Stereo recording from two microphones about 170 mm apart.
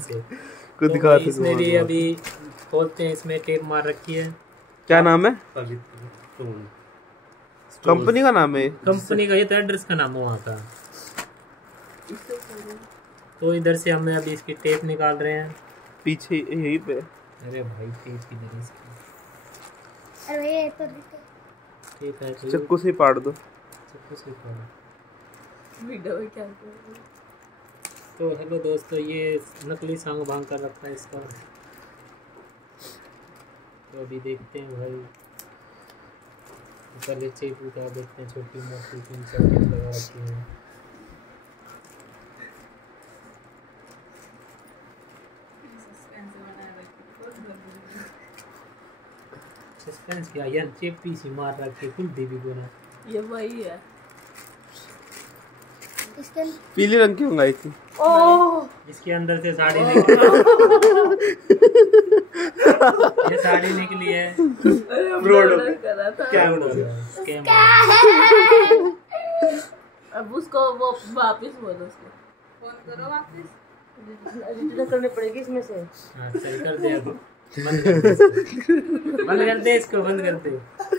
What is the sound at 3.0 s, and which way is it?
Speech, 90° right.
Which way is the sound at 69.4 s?
20° left (ahead or behind).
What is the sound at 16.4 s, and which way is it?
Speech, centre (ahead or behind).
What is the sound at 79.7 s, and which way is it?
Speech, 75° right (ahead or behind).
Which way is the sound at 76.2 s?
90° right.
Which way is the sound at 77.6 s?
20° left (ahead or behind).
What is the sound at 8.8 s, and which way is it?
Speech, 70° right (ahead or behind).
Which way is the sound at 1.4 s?
85° right.